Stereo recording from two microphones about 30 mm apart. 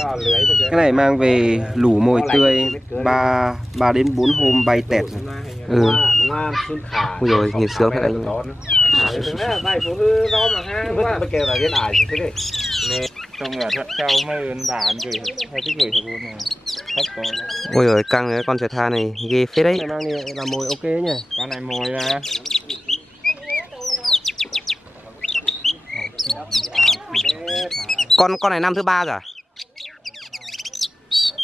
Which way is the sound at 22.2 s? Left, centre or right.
Centre.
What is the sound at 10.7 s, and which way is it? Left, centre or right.
Speech, centre.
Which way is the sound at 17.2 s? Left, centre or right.
Centre.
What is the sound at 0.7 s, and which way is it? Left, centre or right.
Speech, right.